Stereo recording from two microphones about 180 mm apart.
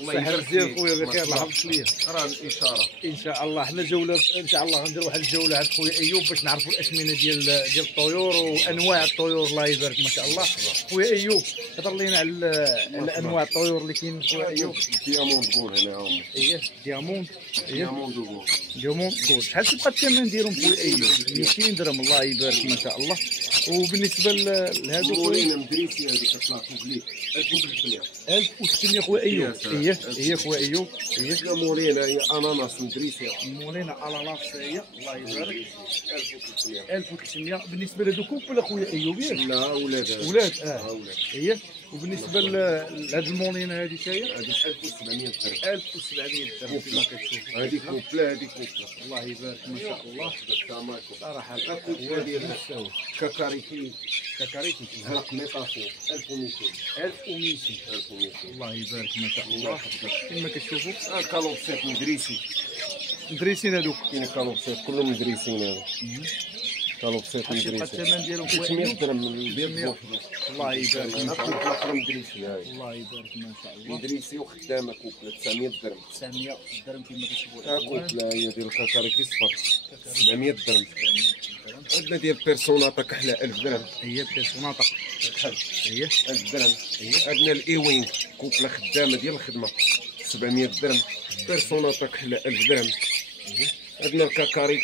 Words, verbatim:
الله يبارك فيك. ديال خويا بخير الله يحفظك ليا. راه الاشاره ان شاء الله. حنا جوله ان شاء الله غندير واحد الجوله عند خويا ايوب باش نعرفوا الاسمنه ديال ديال الطيور وانواع الطيور. الله يبارك ما شاء الله. خويا ايوب هضر لينا على على انواع الطيور اللي كاين خويا ايوب. دياموند كول هنا اييه دياموند دياموند كول دياموند كول. شحال تبقى الثمن ديالهم خويا ايوب؟ مئتين درهم. الله يبارك ما شاء الله. وبالنسبه لهادو مولينا مدريسي هذيك كتطلع فوق ألف وستمية ألف وستمية خويا ايوب. اييه اييه خويا ايوب. اييه مولينا هي اناناس مدريسي مولينا اناناس هي. الله يبارك ألف وثلاثمية. بالنسبه لهادو كوب ولا خويا ايوب؟ لا ولاد ولاد اه ولاد. اييه. وبالنسبه لهاد المولينا هذه حتى هي هذه ألف وسبعمية درهم. ألف وسبعمية درهم كما كتشوفوا. هذه كوبله هذه كوبله. الله يبارك ما شاء الله. صراحه الكوبله ديال كاكاريكي كاكاريكي زرق ميطافور ألف ومئتين ألف ومئتين ألف ومئتين. الله يبارك ما شاء الله. كما كتشوفوا ها كالوبسيت مدريسي مدريسين هذوك. كاين كالوبسيت كلهم مدريسين هذو. كالوبسيت مدريسي. الثمن ديالهم ستمية درهم البيض بوحدو. الله يبارك ما شاء الله. مدريسي هاي. الله يبارك ما شاء الله. مدريسي وخدامه كوبله تسعمية درهم. تسعمية درهم كما كتشوفوا. ها كوبله هي ديال الكاكاريكي صفر سبعمية درهم. عندنا ديال بيرسوناطا كحله ألف درهم. هي بيرسوناطا كحل هي ألف درهم. عندنا الايوينغ كوبله خدامه ديال الخدمه سبعمية درهم. بيرسوناطا كحله ألف درهم. عندنا الكاكاريكي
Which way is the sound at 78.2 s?
40° left (ahead or behind).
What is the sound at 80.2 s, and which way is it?
Speech, 40° left (ahead or behind).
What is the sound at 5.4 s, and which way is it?
Speech, 10° left (ahead or behind).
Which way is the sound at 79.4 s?
5° right (ahead or behind).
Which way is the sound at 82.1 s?
70° left (ahead or behind).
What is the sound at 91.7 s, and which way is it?
Speech, 50° left (ahead or behind).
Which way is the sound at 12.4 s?
10° left (ahead or behind).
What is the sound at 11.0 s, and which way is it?
Speech, 20° left (ahead or behind).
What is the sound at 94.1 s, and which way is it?
Speech, 60° left (ahead or behind).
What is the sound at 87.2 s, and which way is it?
Speech, 50° left (ahead or behind).